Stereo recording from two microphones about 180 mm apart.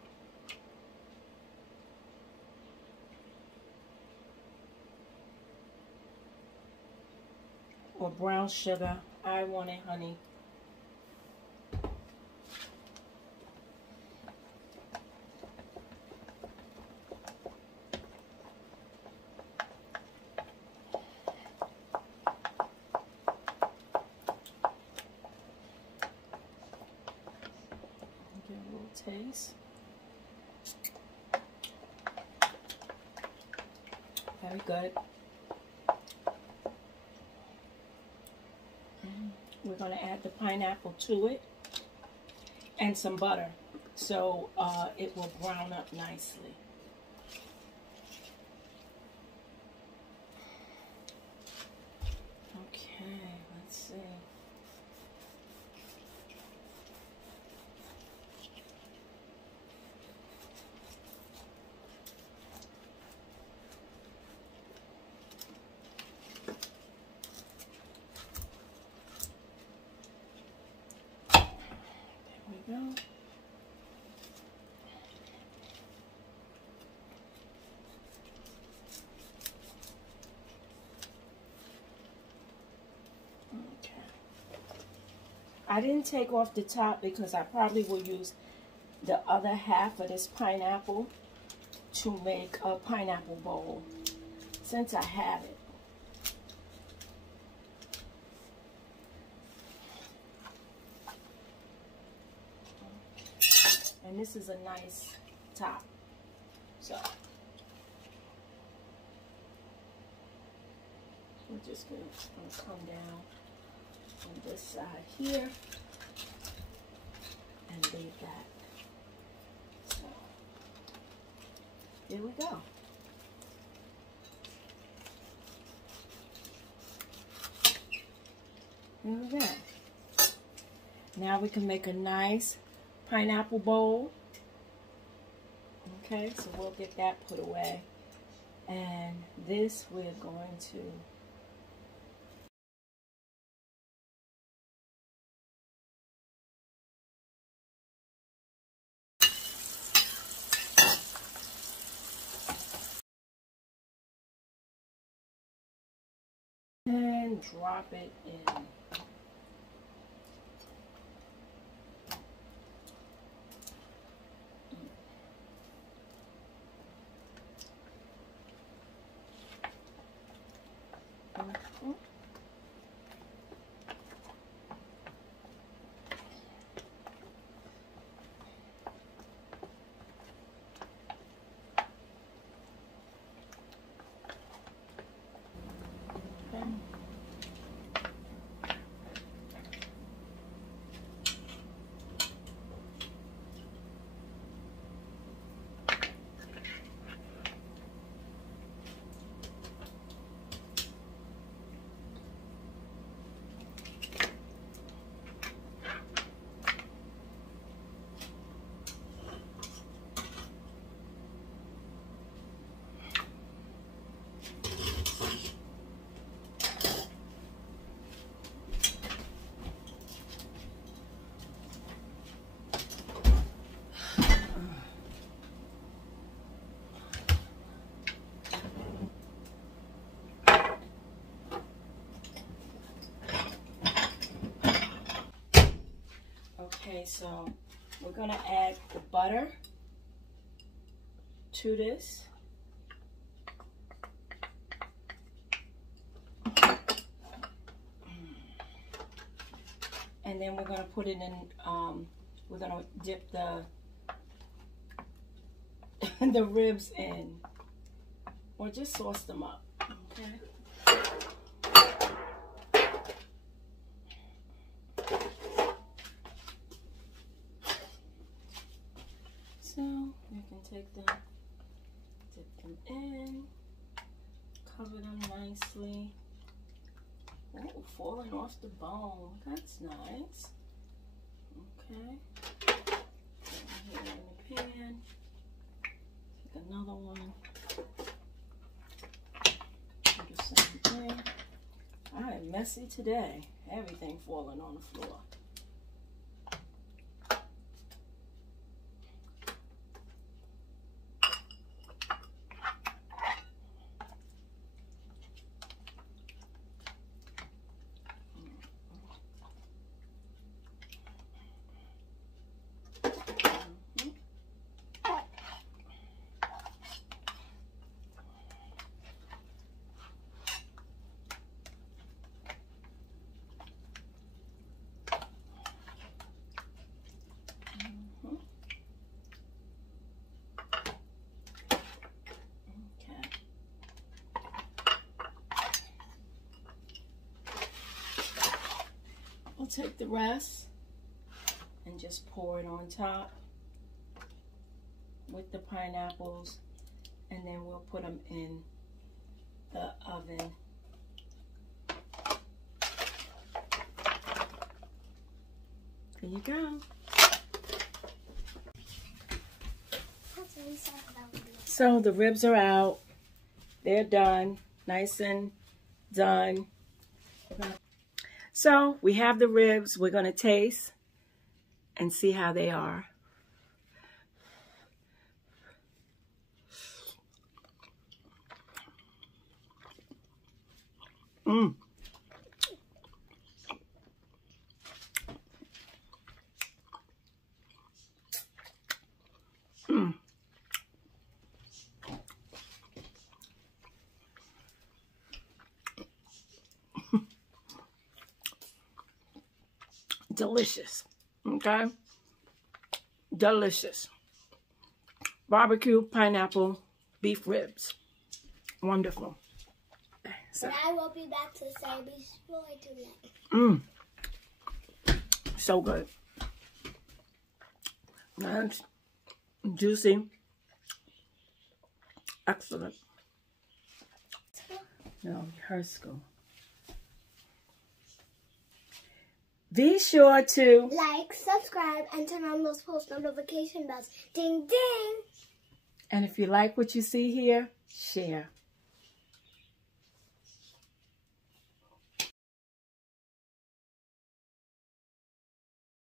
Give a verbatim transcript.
Or brown sugar. I want it honey. Get a little taste. Very good. We're going to add the pineapple to it and some butter so uh, it will brown up nicely. Okay, let's see. Go. Okay. I didn't take off the top because I probably will use the other half of this pineapple to make a pineapple bowl since I have it. And this is a nice top. So we're just going to come down on this side here and leave that. So there we go. There we go. Now we can make a nice pineapple bowl. Okay, so we'll get that put away. And this we're going to and drop it in. Okay, so we're going to add the butter to this. And then we're going to put it in, um, we're going to dip the, the ribs in, or just sauce them up, okay? So you can take them, dip them in, cover them nicely. Oh, falling off the bone. That's nice. Okay. Put it here in the pan. Take another one. Put the same thing. I am messy today. Everything falling on the floor. Take the rest and just pour it on top with the pineapples, and then we'll put them in the oven. There you go. So the ribs are out. They're done. Nice and done. So we have the ribs. We're going to taste and see how they are. Mmm. Mmm. Delicious, okay? Delicious. Barbecue pineapple beef ribs. Wonderful. So, but I will be back to say before I do that. Mmm. So good. Nice. Juicy. Excellent. No, her school. Be sure to like, subscribe, and turn on those post notification bells. Ding, ding. And if you like what you see here, share.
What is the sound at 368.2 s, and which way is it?
A woman's voice, 5° left (ahead or behind).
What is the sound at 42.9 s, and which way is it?
Speech, 25° left (ahead or behind).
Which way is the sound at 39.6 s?
25° left (ahead or behind).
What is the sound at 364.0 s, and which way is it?
Speech, 5° left (ahead or behind).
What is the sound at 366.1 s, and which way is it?
Speech, 5° left (ahead or behind).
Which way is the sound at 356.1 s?
25° left (ahead or behind).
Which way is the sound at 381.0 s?
5° left (ahead or behind).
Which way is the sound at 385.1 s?
Centre (ahead or behind).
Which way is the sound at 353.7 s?
5° left (ahead or behind).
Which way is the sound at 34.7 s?
20° left (ahead or behind).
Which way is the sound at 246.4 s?
10° left (ahead or behind).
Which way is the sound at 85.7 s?
20° left (ahead or behind).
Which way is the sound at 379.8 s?
5° left (ahead or behind).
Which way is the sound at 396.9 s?
5° left (ahead or behind).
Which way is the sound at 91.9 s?
20° left (ahead or behind).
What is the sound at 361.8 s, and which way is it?
Speech, 5° left (ahead or behind).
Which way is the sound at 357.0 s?
Centre (ahead or behind).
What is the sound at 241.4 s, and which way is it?
Speech, 25° left (ahead or behind).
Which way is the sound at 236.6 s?
30° left (ahead or behind).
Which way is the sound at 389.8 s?
5° left (ahead or behind).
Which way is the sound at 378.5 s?
5° left (ahead or behind).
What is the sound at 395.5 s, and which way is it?
Chewing, 5° left (ahead or behind).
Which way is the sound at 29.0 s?
20° left (ahead or behind).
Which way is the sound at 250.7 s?
25° left (ahead or behind).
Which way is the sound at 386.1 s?
10° left (ahead or behind).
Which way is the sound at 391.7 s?
15° right (ahead or behind).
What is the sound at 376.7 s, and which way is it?
Cat, centre (ahead or behind).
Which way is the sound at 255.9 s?
30° left (ahead or behind).